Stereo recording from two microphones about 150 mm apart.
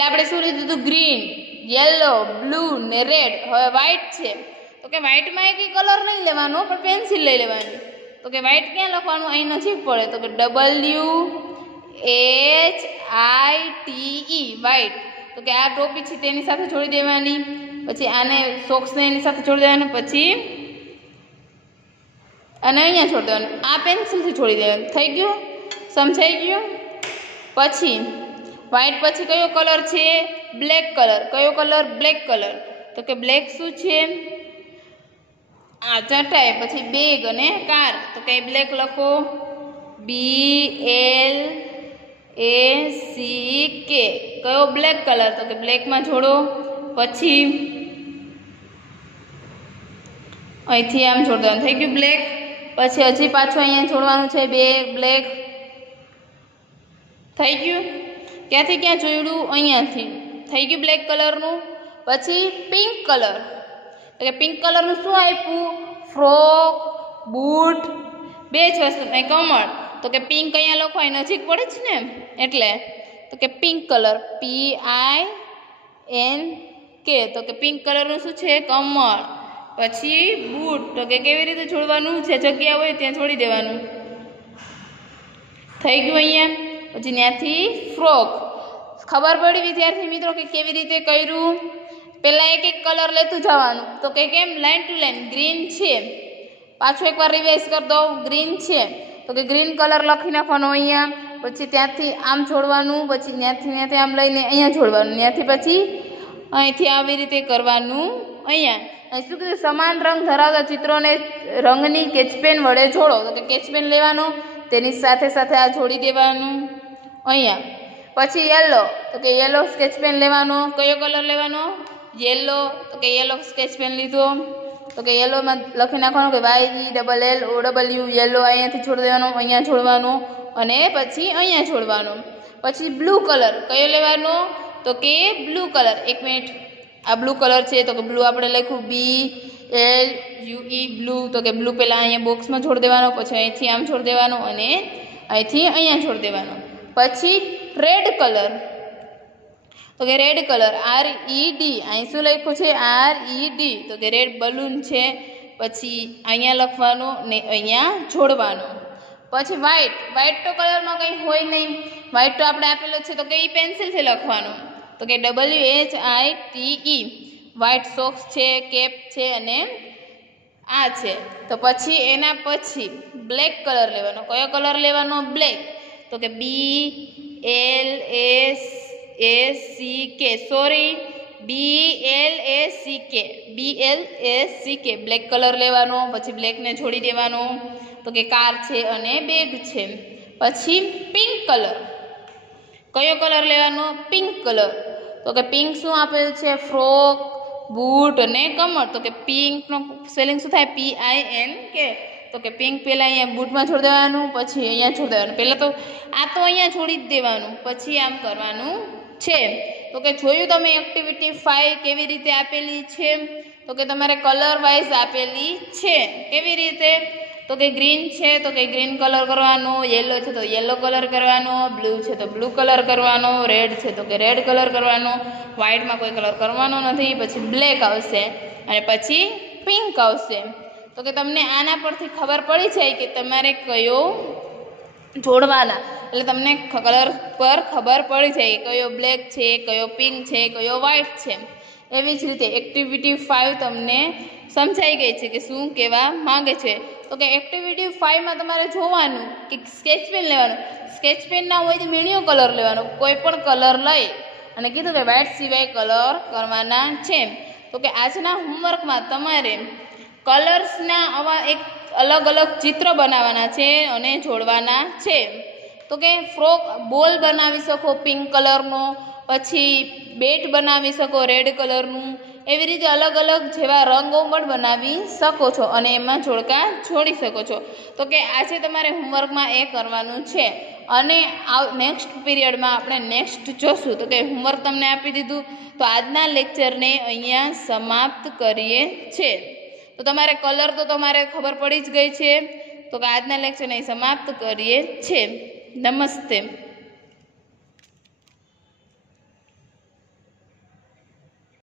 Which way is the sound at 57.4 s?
40° right (ahead or behind).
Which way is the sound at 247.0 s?
30° right (ahead or behind).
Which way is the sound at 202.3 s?
40° right (ahead or behind).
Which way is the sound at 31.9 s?
35° right (ahead or behind).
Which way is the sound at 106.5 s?
30° right (ahead or behind).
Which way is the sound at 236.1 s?
30° right (ahead or behind).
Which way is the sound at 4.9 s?
45° right (ahead or behind).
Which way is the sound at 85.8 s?
45° right (ahead or behind).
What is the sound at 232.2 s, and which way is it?
A woman's voice, 35° right (ahead or behind).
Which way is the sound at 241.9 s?
20° right (ahead or behind).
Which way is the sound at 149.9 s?
35° right (ahead or behind).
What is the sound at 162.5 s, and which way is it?
A woman's voice, 25° right (ahead or behind).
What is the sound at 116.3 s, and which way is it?
A woman's voice, 25° right (ahead or behind).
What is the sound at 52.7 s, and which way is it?
A woman's voice, 40° right (ahead or behind).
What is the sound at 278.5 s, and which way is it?
A woman's voice, 35° right (ahead or behind).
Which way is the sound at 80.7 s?
50° right (ahead or behind).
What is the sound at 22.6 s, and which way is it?
A woman's voice, 35° right (ahead or behind).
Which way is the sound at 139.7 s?
25° right (ahead or behind).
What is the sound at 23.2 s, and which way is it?
A woman's voice, 35° right (ahead or behind).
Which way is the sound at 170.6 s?
45° right (ahead or behind).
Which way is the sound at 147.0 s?
20° right (ahead or behind).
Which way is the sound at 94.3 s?
35° right (ahead or behind).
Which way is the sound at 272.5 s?
35° right (ahead or behind).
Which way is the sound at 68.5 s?
40° right (ahead or behind).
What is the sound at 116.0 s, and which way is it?
A woman's voice, 35° right (ahead or behind).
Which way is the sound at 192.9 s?
45° right (ahead or behind).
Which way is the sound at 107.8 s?
20° right (ahead or behind).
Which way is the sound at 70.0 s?
40° right (ahead or behind).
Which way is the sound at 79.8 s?
75° right (ahead or behind).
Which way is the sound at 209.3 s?
35° right (ahead or behind).